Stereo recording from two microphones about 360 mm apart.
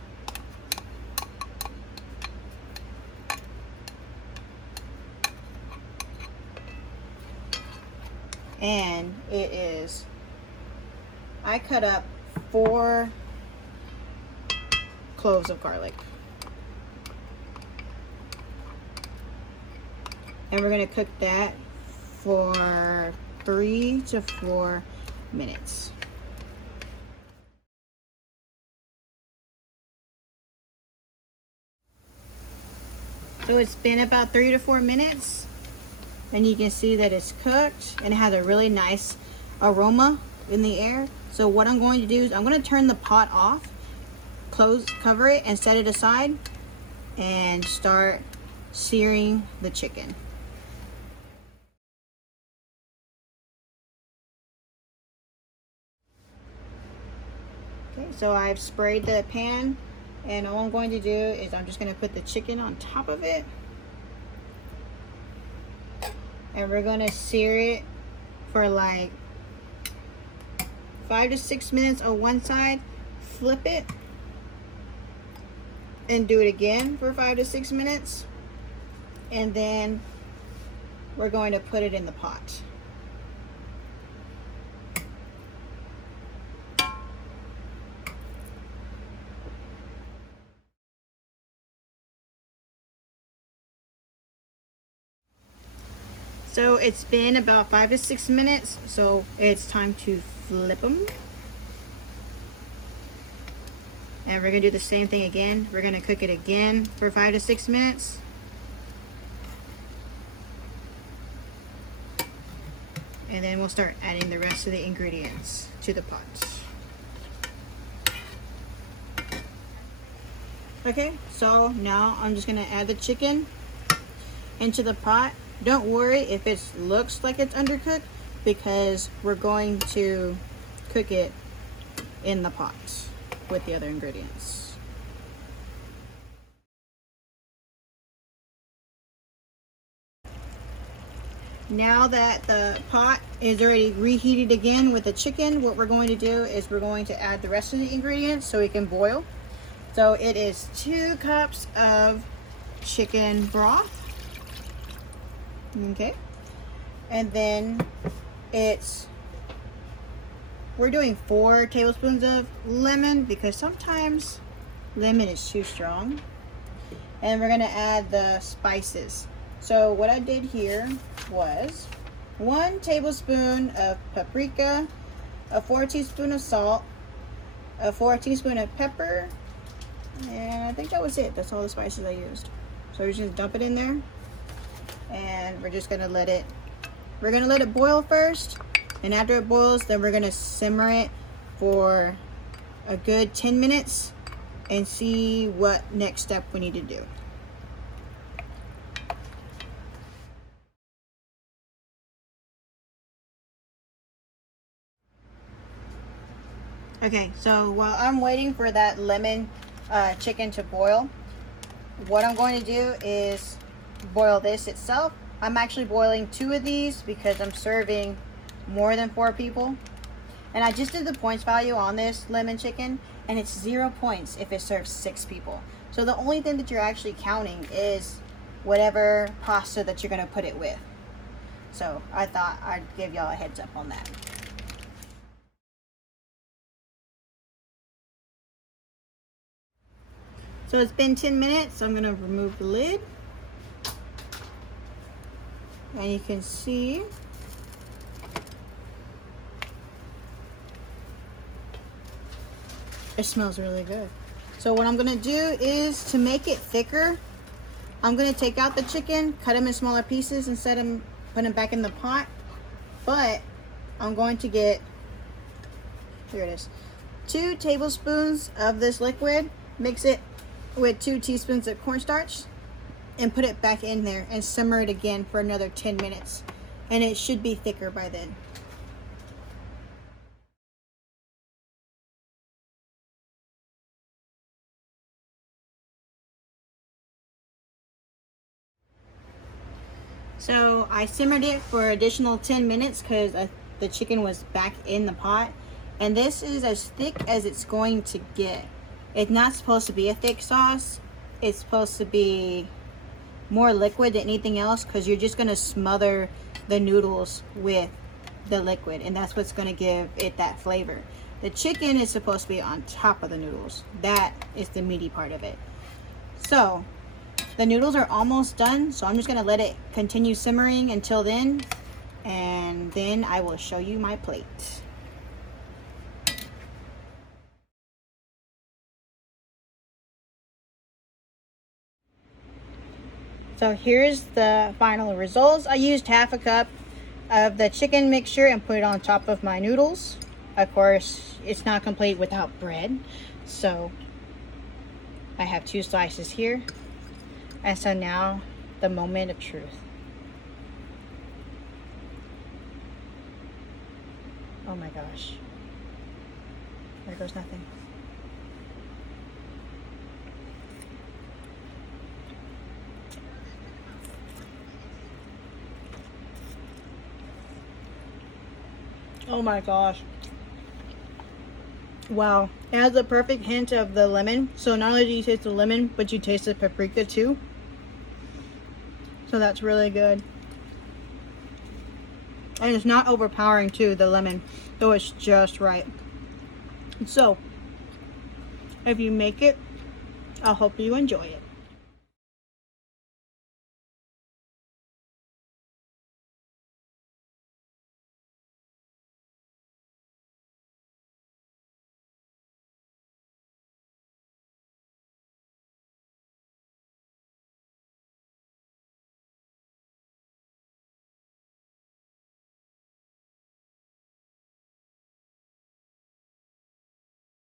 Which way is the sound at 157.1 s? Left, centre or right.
Centre.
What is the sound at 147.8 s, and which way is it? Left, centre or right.
Speech, centre.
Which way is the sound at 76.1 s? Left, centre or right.
Centre.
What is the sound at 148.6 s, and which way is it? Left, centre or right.
Speech, centre.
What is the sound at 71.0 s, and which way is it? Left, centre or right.
Speech, centre.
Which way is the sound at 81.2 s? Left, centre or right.
Centre.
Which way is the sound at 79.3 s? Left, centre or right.
Centre.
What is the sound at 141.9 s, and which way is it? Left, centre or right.
Speech, centre.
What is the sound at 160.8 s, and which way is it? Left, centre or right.
Speech, centre.